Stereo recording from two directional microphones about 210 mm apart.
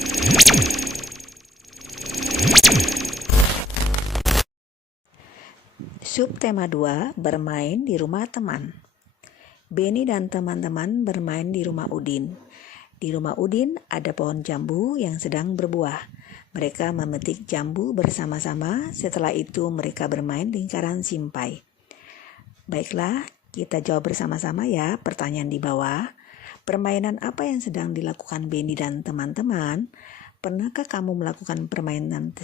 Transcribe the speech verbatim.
Subtema dua, bermain di rumah teman. Benny dan teman-teman bermain di rumah Udin. Di rumah Udin ada pohon jambu yang sedang berbuah. Mereka memetik jambu bersama-sama, setelah itu mereka bermain lingkaran simpai. Baiklah, kita jawab bersama-sama ya pertanyaan di bawah. Permainan apa yang sedang dilakukan Benny dan teman-teman? Pernahkah kamu melakukan permainan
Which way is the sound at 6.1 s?
40° left (ahead or behind).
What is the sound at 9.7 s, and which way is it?
Speech, 40° left (ahead or behind).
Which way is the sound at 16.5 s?
40° left (ahead or behind).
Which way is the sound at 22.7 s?
45° left (ahead or behind).